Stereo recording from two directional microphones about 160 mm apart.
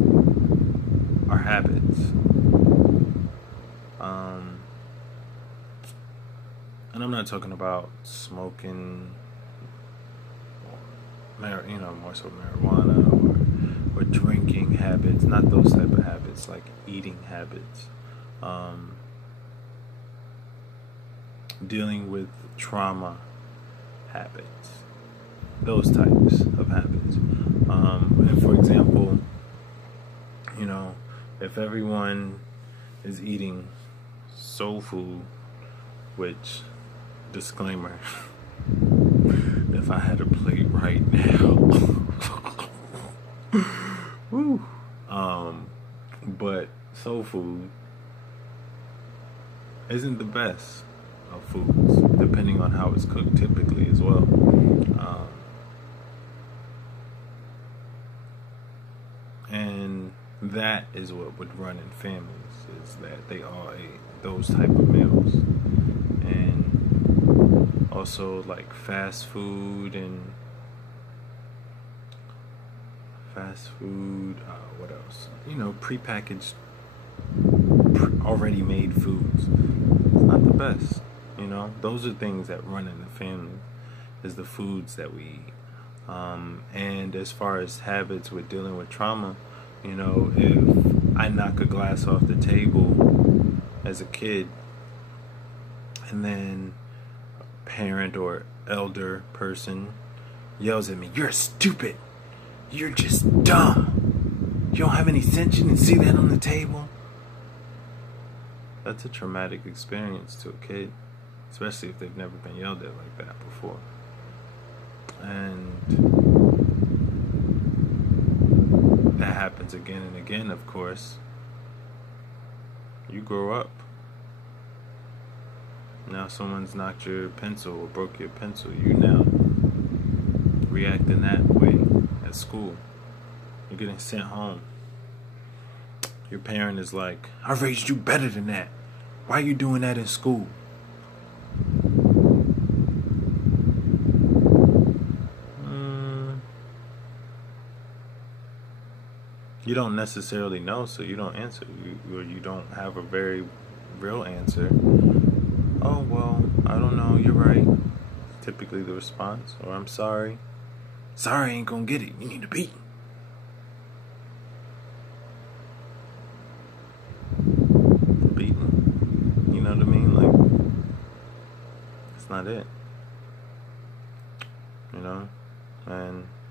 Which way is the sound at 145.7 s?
20° left (ahead or behind).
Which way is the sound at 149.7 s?
20° left (ahead or behind).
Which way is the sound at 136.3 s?
10° left (ahead or behind).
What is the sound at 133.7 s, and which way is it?
Speech, 15° left (ahead or behind).